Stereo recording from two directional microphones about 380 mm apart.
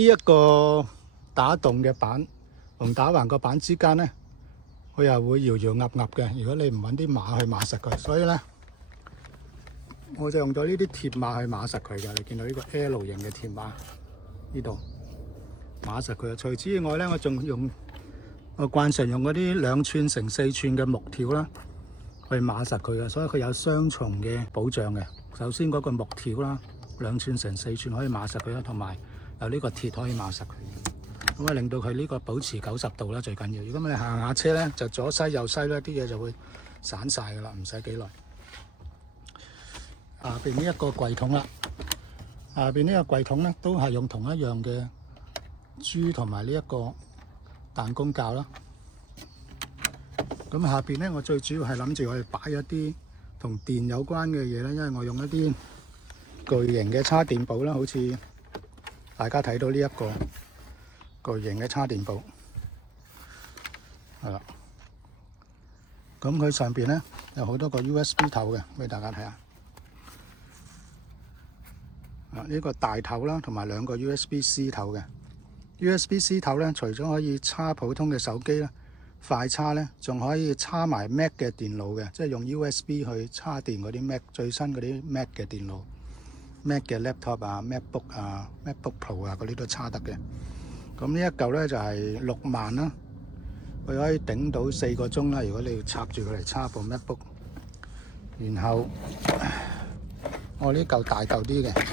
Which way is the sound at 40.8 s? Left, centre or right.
Centre.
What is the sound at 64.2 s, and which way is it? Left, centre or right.
Speech, centre.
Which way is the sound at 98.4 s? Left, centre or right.
Centre.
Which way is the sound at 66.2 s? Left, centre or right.
Centre.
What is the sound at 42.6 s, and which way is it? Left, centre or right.
Speech, centre.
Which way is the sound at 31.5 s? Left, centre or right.
Centre.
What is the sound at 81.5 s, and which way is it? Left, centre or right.
Speech, centre.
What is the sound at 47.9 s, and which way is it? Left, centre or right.
Speech, centre.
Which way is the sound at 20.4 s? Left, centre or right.
Centre.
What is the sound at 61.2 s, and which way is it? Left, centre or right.
Speech, centre.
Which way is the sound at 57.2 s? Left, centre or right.
Centre.